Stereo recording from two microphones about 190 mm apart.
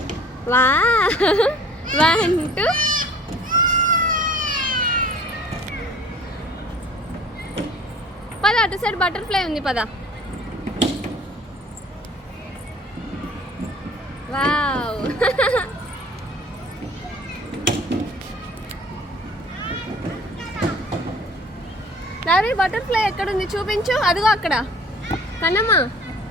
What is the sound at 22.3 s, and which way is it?
Speech, 5° left (ahead or behind).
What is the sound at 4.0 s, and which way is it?
Cat, 45° right (ahead or behind).